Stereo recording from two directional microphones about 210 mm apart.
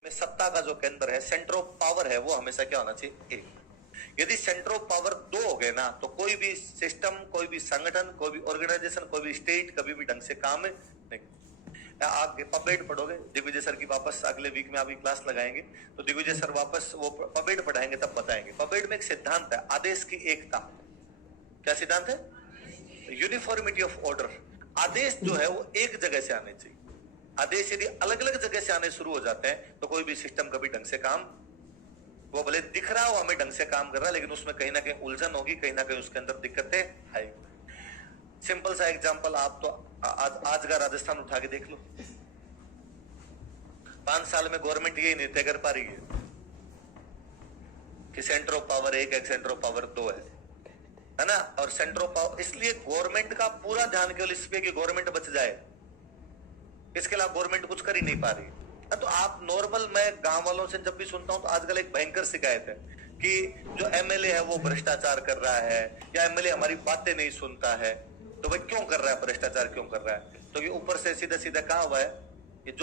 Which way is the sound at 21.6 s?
40° right (ahead or behind).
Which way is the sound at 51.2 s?
40° right (ahead or behind).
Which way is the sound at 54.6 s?
40° right (ahead or behind).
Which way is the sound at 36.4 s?
40° right (ahead or behind).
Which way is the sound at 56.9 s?
40° right (ahead or behind).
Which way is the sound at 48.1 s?
40° right (ahead or behind).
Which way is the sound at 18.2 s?
40° right (ahead or behind).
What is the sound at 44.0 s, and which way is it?
A man's voice, 40° right (ahead or behind).